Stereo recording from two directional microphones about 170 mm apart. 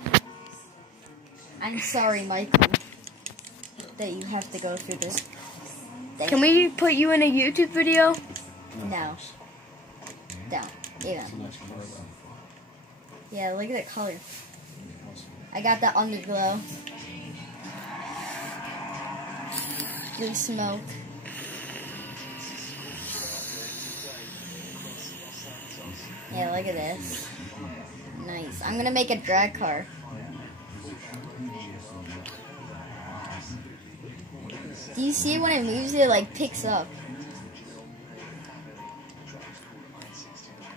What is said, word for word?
I'm sorry, Michael, that you have to go through this. Thank Can we put you in a YouTube video? No. No. Yeah. Yeah, look at that color. I got that underglow. Blue smoke. Yeah, look at this. Nice. I'm gonna make a drag car. Do you see when it moves, it like picks up?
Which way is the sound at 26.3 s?
50° right (ahead or behind).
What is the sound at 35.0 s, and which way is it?
A woman's voice, 45° right (ahead or behind).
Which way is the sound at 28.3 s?
50° right (ahead or behind).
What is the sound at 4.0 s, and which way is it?
A woman's voice, 50° right (ahead or behind).